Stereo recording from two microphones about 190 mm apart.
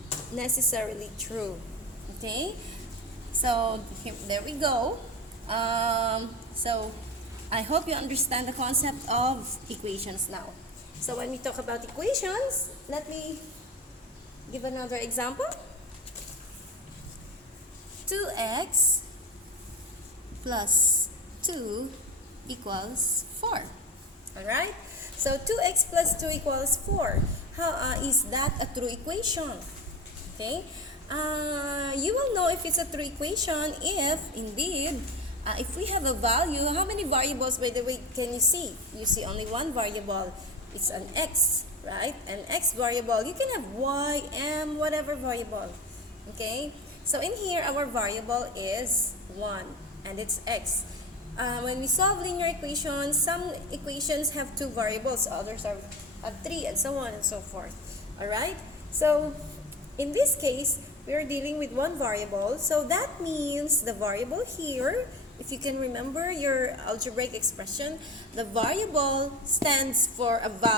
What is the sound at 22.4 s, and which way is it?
A woman's voice, 25° right (ahead or behind).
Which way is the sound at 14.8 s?
15° left (ahead or behind).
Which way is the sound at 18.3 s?
20° right (ahead or behind).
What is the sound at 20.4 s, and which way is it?
A woman's voice, 25° right (ahead or behind).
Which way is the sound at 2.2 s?
20° right (ahead or behind).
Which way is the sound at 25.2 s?
15° right (ahead or behind).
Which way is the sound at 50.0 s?
20° right (ahead or behind).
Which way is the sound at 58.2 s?
20° right (ahead or behind).